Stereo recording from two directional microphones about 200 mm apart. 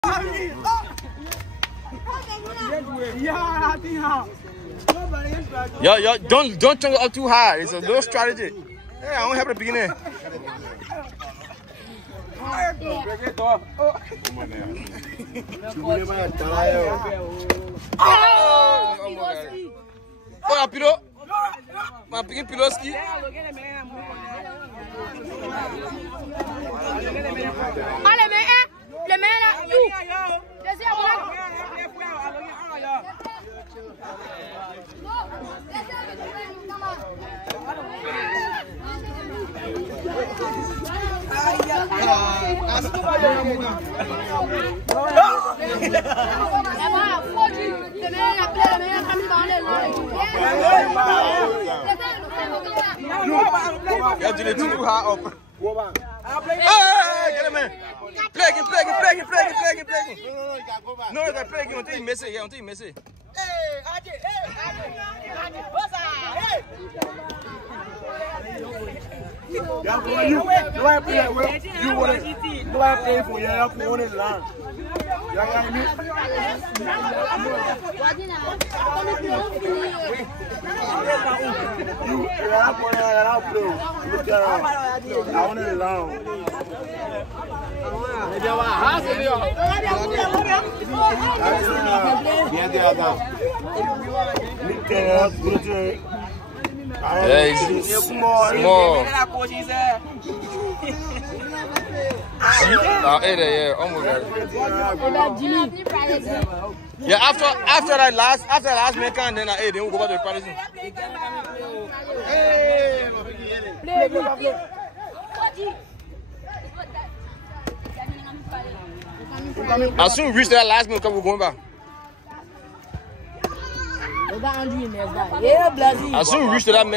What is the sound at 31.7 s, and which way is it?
Chatter, 45° right (ahead or behind).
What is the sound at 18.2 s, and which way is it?
Wail, 50° right (ahead or behind).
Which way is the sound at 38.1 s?
Centre (ahead or behind).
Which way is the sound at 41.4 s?
20° left (ahead or behind).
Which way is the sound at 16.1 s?
25° right (ahead or behind).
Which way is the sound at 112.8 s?
60° right (ahead or behind).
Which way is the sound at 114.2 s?
15° right (ahead or behind).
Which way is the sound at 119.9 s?
Centre (ahead or behind).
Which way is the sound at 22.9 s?
40° right (ahead or behind).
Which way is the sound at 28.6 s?
60° right (ahead or behind).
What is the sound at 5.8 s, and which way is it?
Speech, 5° right (ahead or behind).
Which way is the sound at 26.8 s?
50° right (ahead or behind).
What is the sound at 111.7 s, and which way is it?
Speech, 20° left (ahead or behind).